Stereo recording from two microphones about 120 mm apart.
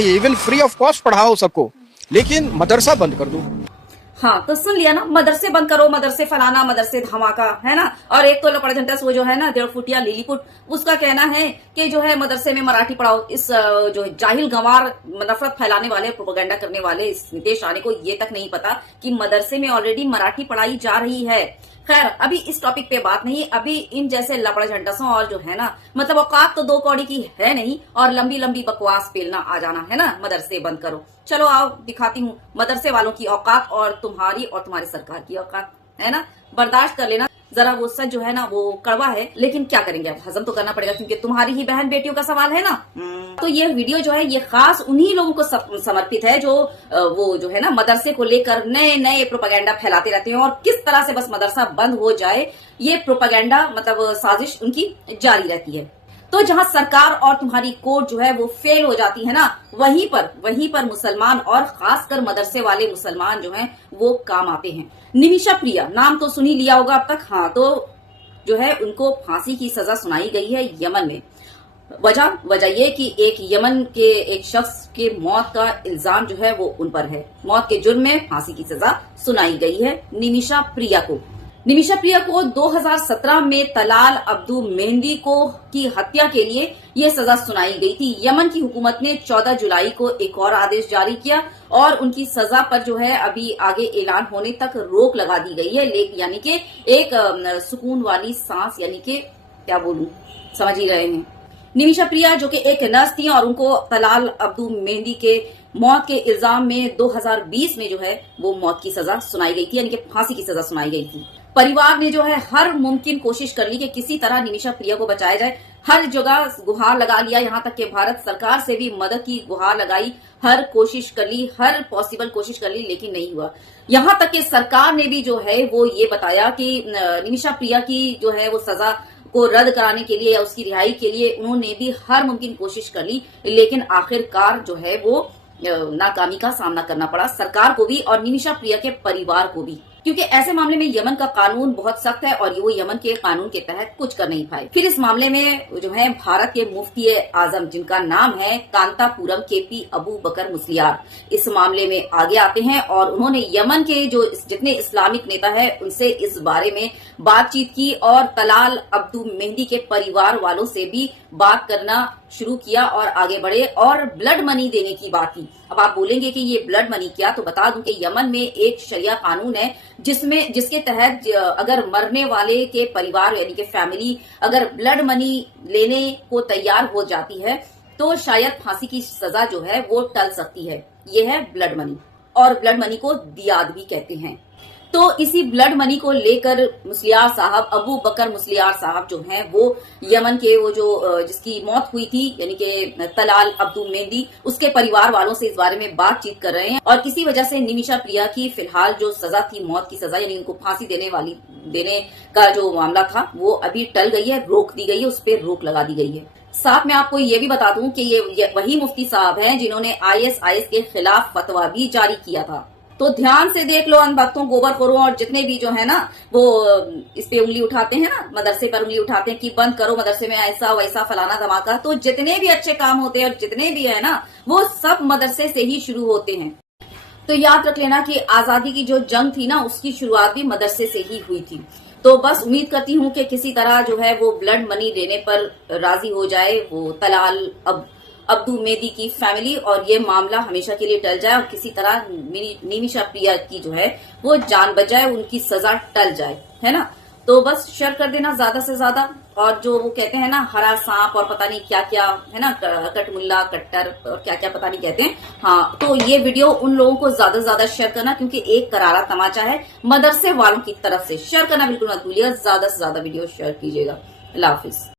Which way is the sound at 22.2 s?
30° left (ahead or behind).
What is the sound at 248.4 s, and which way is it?
A woman's voice, 35° left (ahead or behind).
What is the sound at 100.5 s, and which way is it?
A woman's voice, 30° left (ahead or behind).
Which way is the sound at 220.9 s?
35° left (ahead or behind).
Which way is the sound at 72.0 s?
30° left (ahead or behind).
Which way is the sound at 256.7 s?
35° left (ahead or behind).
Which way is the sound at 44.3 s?
35° left (ahead or behind).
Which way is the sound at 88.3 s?
35° left (ahead or behind).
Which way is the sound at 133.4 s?
35° left (ahead or behind).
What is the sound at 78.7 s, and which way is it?
A woman's voice, 30° left (ahead or behind).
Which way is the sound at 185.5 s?
30° left (ahead or behind).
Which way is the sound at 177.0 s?
30° left (ahead or behind).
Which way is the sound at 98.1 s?
30° left (ahead or behind).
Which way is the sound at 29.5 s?
25° left (ahead or behind).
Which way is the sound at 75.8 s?
30° left (ahead or behind).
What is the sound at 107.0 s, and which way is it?
A woman's voice, 30° left (ahead or behind).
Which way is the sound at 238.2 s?
35° left (ahead or behind).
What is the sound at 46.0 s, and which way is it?
A woman's voice, 30° left (ahead or behind).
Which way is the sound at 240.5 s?
30° left (ahead or behind).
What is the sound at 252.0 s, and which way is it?
A woman's voice, 30° left (ahead or behind).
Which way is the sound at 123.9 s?
30° left (ahead or behind).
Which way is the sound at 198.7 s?
30° left (ahead or behind).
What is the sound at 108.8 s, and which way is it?
A woman's voice, 30° left (ahead or behind).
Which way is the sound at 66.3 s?
35° left (ahead or behind).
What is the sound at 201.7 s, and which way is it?
A woman's voice, 35° left (ahead or behind).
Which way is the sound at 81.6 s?
30° left (ahead or behind).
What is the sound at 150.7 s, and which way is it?
Speech, 30° left (ahead or behind).